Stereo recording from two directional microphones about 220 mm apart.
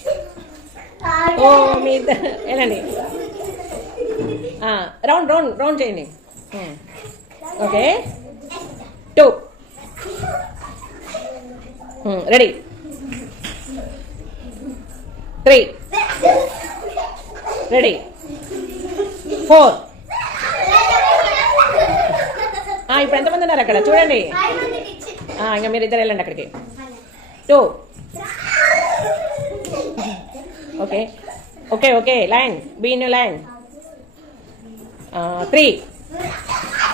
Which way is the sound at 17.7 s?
25° right (ahead or behind).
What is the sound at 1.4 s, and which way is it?
A woman's voice, 30° right (ahead or behind).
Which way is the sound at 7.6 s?
30° right (ahead or behind).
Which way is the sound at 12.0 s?
20° right (ahead or behind).